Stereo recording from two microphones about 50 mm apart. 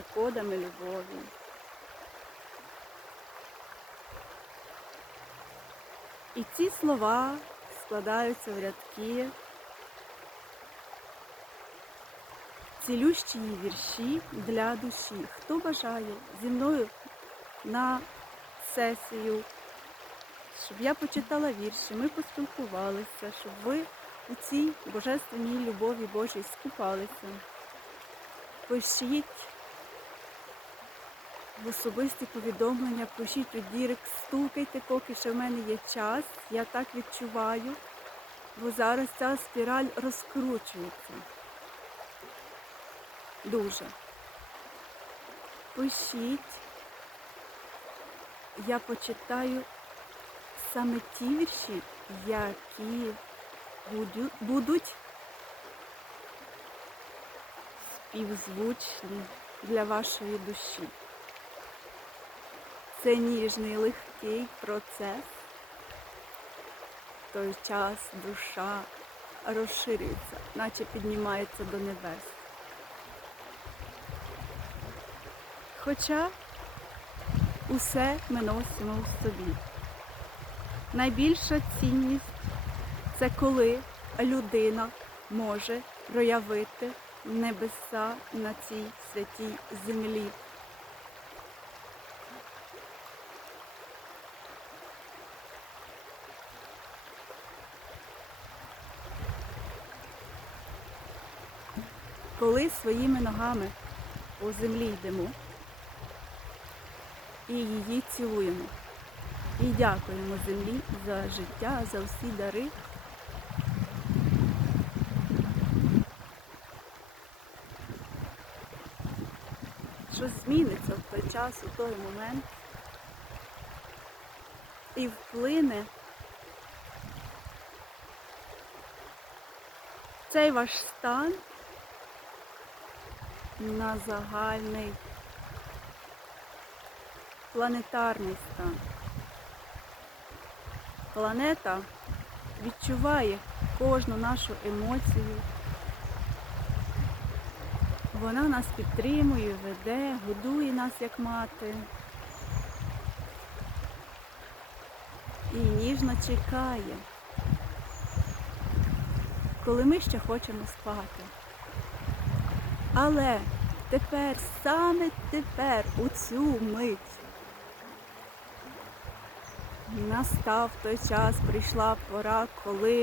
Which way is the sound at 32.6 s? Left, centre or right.
Right.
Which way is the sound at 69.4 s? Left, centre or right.
Right.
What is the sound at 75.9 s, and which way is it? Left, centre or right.
Speech, right.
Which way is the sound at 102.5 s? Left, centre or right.
Right.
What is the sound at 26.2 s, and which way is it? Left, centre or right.
Speech, right.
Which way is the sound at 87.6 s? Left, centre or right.
Right.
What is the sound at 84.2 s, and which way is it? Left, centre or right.
Speech, right.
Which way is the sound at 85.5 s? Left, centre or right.
Right.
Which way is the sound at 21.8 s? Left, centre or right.
Right.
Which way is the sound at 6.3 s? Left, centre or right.
Right.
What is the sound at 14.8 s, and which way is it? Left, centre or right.
Speech, right.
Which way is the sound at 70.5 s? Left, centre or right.
Right.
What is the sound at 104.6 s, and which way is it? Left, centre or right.
Speech, centre.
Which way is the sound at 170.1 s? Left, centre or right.
Right.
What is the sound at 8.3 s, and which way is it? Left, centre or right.
Speech, centre.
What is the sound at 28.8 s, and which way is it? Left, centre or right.
Speech, right.